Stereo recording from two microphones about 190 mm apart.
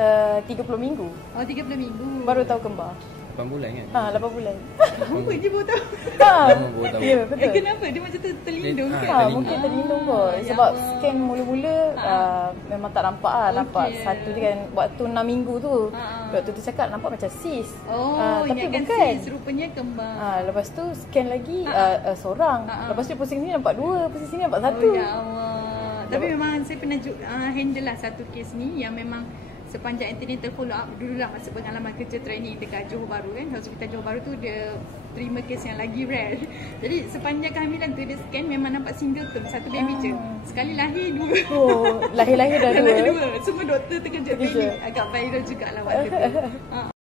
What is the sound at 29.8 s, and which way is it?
A woman's voice, 55° left (ahead or behind).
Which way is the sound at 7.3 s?
50° left (ahead or behind).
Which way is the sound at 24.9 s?
55° left (ahead or behind).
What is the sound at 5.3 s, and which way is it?
Speech, 55° left (ahead or behind).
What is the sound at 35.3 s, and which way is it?
A woman's voice, 55° left (ahead or behind).